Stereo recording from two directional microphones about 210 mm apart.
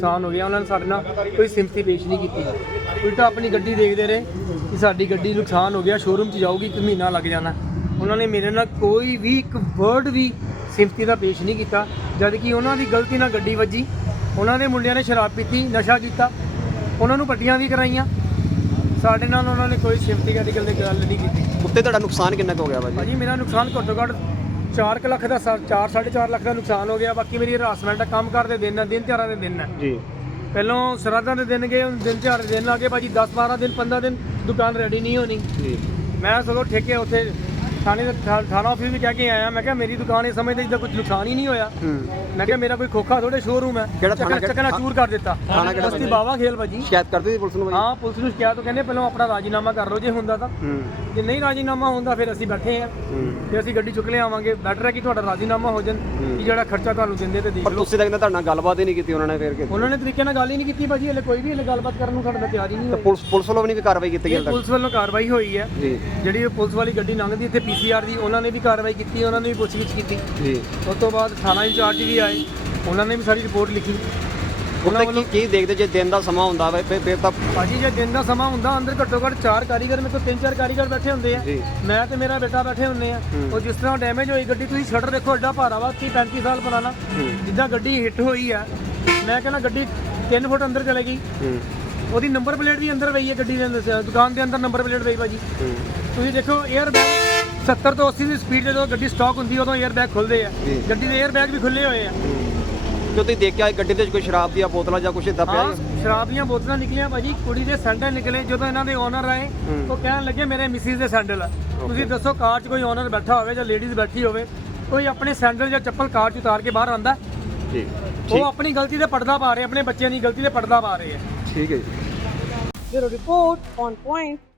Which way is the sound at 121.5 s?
15° right (ahead or behind).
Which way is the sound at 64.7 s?
10° left (ahead or behind).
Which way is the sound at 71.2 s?
15° left (ahead or behind).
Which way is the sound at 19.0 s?
10° left (ahead or behind).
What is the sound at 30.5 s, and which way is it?
Speech, 10° left (ahead or behind).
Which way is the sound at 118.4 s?
15° left (ahead or behind).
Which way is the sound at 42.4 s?
15° left (ahead or behind).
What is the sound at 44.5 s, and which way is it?
Speech, 10° left (ahead or behind).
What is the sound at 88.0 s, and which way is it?
Speech, 10° left (ahead or behind).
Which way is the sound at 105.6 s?
15° left (ahead or behind).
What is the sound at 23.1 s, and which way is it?
Speech, 10° left (ahead or behind).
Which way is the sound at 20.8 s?
15° left (ahead or behind).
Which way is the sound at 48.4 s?
20° left (ahead or behind).